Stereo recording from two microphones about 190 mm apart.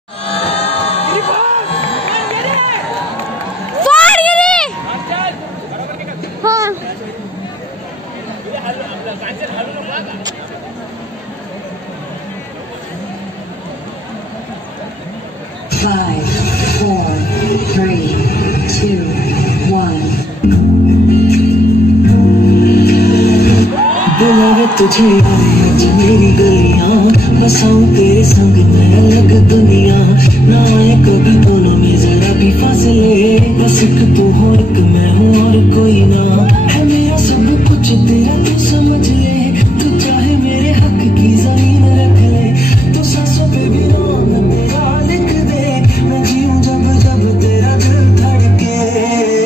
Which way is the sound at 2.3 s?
30° right (ahead or behind).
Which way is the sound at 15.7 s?
55° left (ahead or behind).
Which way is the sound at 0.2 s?
30° left (ahead or behind).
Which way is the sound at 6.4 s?
15° right (ahead or behind).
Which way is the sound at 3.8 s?
5° left (ahead or behind).